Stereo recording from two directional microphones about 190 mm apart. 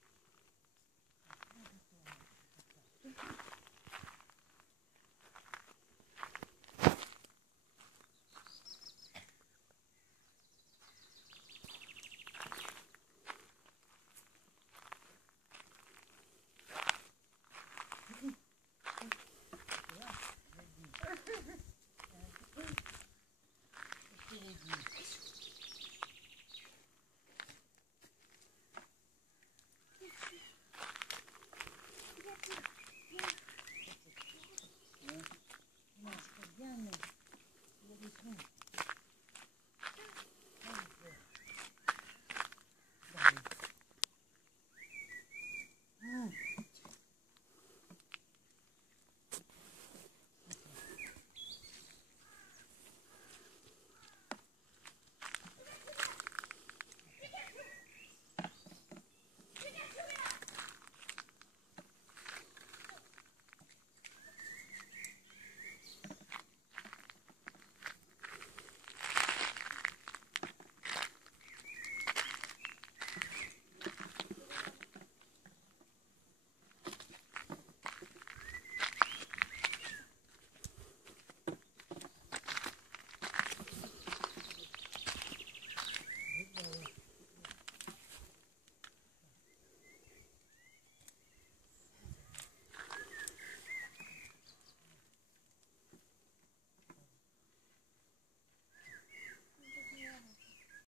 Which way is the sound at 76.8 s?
25° right (ahead or behind).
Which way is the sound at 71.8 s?
5° left (ahead or behind).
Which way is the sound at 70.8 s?
5° right (ahead or behind).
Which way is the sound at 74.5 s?
5° right (ahead or behind).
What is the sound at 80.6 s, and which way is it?
Clip-clop, 30° right (ahead or behind).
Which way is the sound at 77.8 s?
Centre (ahead or behind).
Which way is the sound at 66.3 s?
5° left (ahead or behind).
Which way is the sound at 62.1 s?
5° right (ahead or behind).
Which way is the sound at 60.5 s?
10° right (ahead or behind).